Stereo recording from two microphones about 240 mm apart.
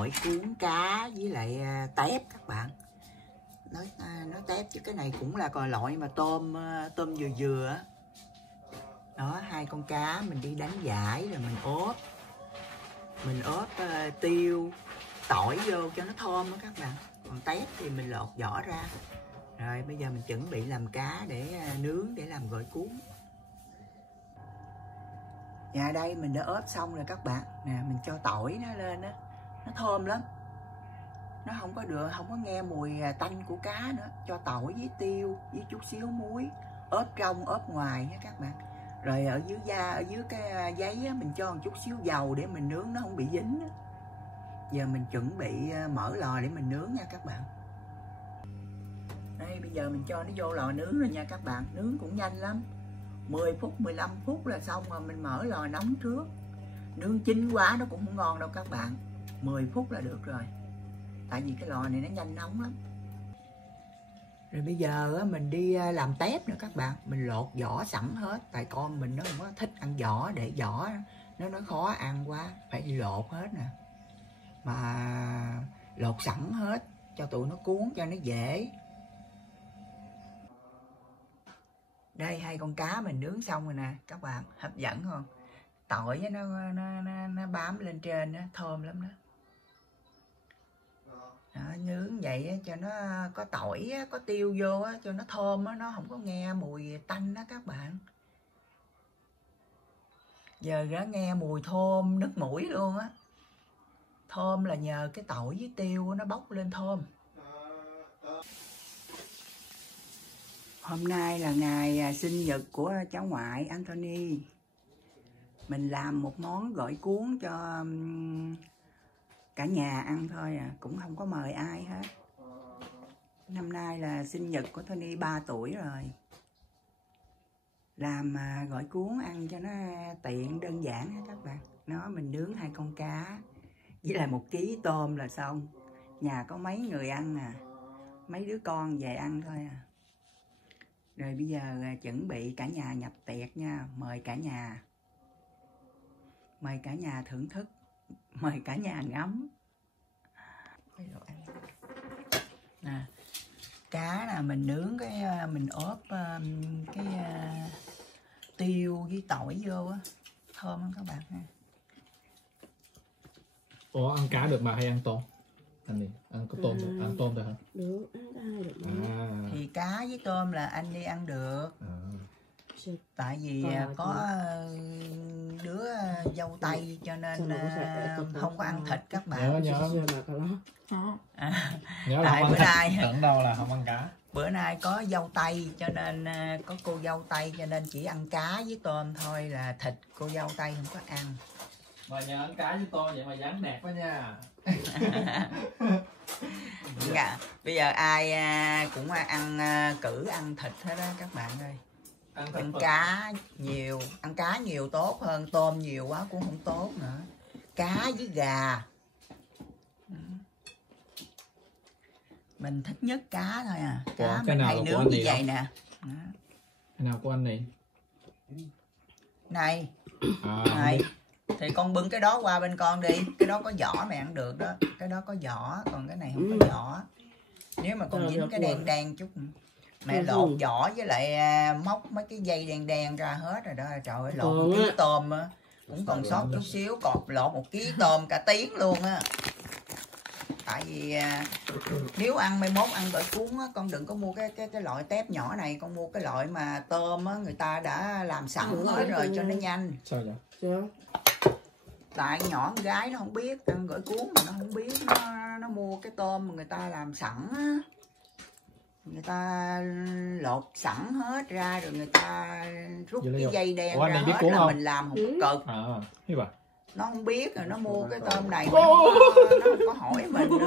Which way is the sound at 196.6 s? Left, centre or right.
Centre.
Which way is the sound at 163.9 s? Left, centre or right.
Right.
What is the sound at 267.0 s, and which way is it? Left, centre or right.
Speech, centre.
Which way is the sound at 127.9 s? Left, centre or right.
Centre.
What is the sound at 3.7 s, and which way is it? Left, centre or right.
Speech, centre.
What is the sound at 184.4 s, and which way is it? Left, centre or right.
Speech, centre.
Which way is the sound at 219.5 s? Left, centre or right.
Centre.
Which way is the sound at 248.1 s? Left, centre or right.
Centre.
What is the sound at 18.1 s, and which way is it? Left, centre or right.
Speech, centre.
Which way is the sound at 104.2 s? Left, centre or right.
Centre.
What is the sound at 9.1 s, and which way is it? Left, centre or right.
Speech, centre.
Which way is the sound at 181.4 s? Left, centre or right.
Centre.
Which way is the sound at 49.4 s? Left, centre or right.
Centre.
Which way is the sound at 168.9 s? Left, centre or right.
Right.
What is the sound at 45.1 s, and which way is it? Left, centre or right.
Speech, centre.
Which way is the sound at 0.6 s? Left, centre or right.
Centre.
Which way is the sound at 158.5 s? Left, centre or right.
Centre.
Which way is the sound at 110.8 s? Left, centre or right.
Centre.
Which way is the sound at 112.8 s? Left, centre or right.
Centre.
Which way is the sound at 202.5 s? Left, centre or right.
Centre.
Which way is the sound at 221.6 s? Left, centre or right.
Centre.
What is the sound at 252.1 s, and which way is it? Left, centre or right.
Speech, centre.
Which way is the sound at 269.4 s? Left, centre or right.
Centre.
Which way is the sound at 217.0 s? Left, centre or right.
Right.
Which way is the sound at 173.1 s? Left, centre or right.
Centre.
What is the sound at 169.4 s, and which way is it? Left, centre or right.
Speech, centre.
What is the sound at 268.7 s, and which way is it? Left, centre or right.
Speech, right.